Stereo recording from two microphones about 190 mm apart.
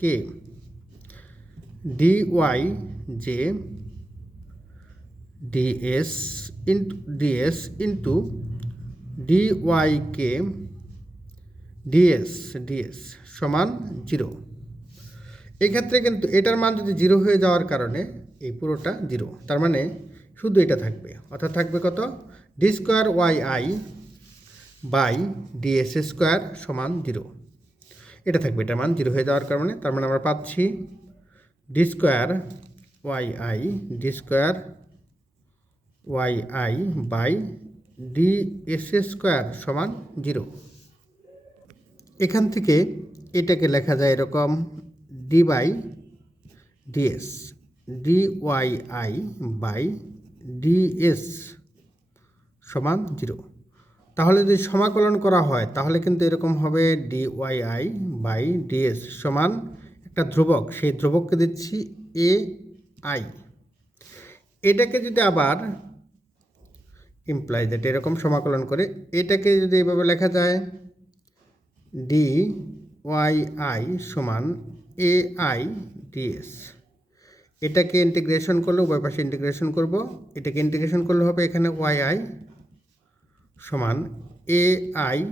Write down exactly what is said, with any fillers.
K D Y J DS into DS into D Y কে DS DS সমান zero. এক্ষেত্রে কিন্তু এটার মান যদি জিরো হয়ে যাওয়ার কারণে এই পুরোটা জিরো, তার মানে শুধু এটা থাকবে, অর্থাৎ থাকবে কত D square Y I by DS square সমান জিরো। এটা থাকবে, এটার মান জিরো হয়ে যাওয়ার কারণে, তার মানে আমরা পাচ্ছি D square Y I D square Y I by DS square সমান জিরো। এখান থেকে এটাকে লেখা যায় এরকম D by DS D Y I by DS সমান জিরো। তাহলে যদি সমাকলন করা হয় তাহলে কিন্তু এরকম হবে D Y I by DS সমান একটা ধ্রুবক, সেই ধ্রুবককে দিচ্ছি এ আই। এটাকে যদি আবার ইমপ্লাই দ্যাট এরকম সমাকলন করে এটাকে যদি এভাবে লেখা যায় ডি ওয়াই আই সমান এ আই ডিএস। এটাকে ইন্টিগ্রেশন করলে উভয় পাশে ইন্টিগ্রেশন করব, এটাকে ইন্টিগ্রেশন করলে হবে এখানে ওয়াই আই সমান এ আই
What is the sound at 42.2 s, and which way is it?
Speech, 15° left (ahead or behind).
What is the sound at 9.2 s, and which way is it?
Speech, 5° left (ahead or behind).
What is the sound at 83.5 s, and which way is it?
Speech, 10° left (ahead or behind).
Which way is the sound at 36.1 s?
10° left (ahead or behind).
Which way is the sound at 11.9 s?
5° left (ahead or behind).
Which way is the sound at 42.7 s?
15° left (ahead or behind).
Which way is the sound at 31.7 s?
10° left (ahead or behind).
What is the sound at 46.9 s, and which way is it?
A man's voice, 15° left (ahead or behind).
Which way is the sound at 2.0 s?
10° left (ahead or behind).